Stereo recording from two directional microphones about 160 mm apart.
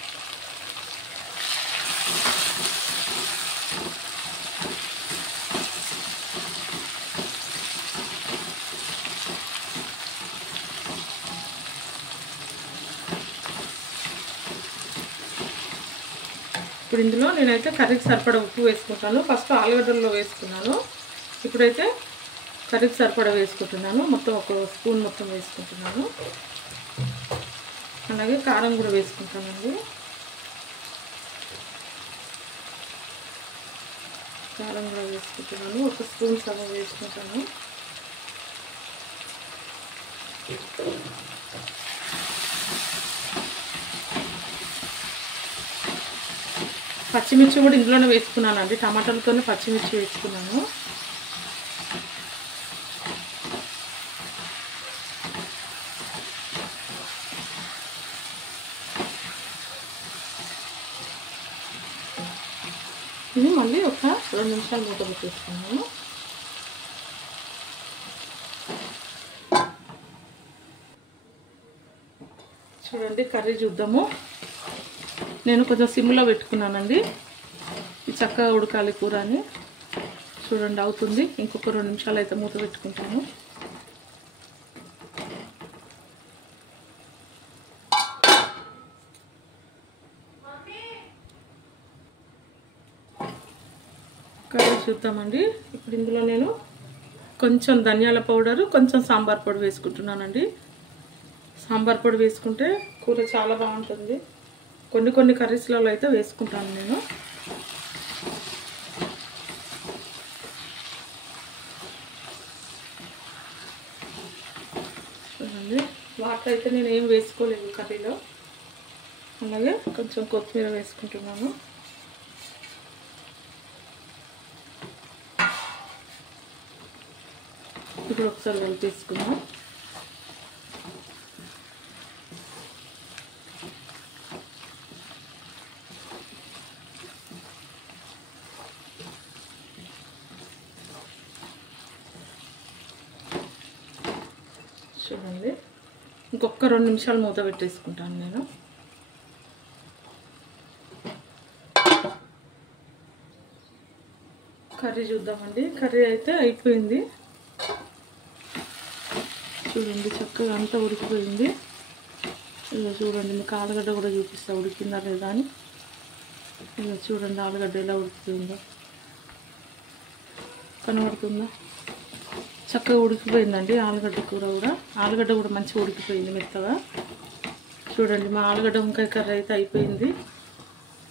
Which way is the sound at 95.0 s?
90° right.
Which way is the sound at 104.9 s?
90° right.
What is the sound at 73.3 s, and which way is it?
Speech, 55° right (ahead or behind).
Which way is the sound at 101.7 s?
90° right.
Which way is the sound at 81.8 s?
65° right (ahead or behind).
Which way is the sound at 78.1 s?
60° right (ahead or behind).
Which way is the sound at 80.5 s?
90° right.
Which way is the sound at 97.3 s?
90° right.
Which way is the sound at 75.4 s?
55° right (ahead or behind).